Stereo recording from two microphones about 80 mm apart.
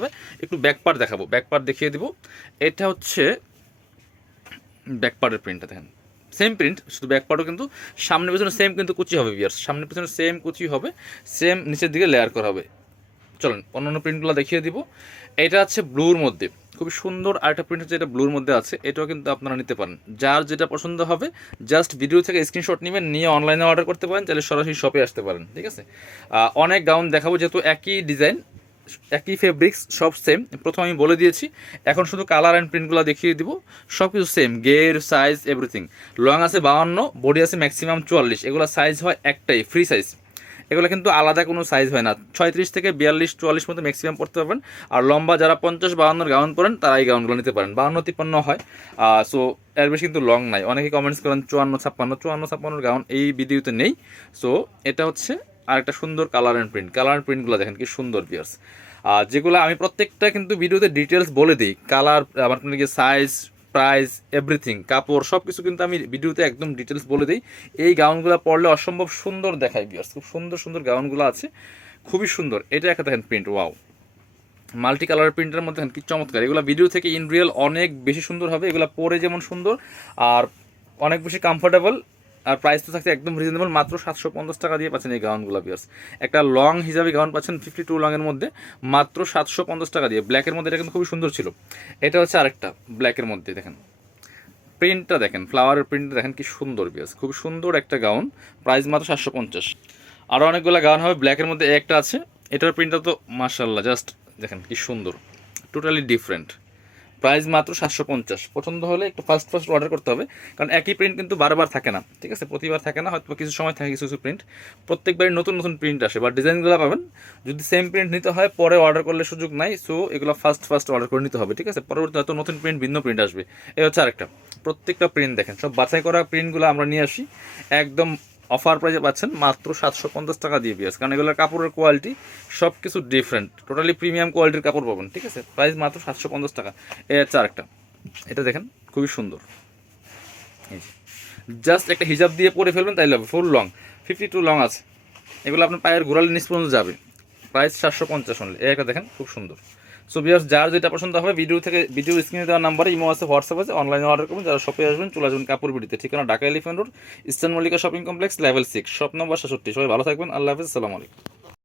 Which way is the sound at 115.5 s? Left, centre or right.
Centre.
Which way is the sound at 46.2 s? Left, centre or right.
Centre.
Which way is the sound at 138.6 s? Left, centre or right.
Right.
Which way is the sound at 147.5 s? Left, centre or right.
Right.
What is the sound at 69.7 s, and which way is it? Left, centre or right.
Speech, right.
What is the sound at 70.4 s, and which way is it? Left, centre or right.
A man's voice, right.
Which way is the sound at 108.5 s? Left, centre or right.
Right.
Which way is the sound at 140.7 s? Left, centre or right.
Right.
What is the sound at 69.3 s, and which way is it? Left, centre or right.
A man's voice, right.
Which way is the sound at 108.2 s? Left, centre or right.
Right.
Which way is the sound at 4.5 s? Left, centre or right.
Centre.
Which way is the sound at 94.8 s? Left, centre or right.
Right.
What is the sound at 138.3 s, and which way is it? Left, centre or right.
Speech, right.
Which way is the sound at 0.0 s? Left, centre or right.
Centre.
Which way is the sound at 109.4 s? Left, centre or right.
Right.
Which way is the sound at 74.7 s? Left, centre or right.
Centre.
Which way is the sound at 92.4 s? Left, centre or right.
Right.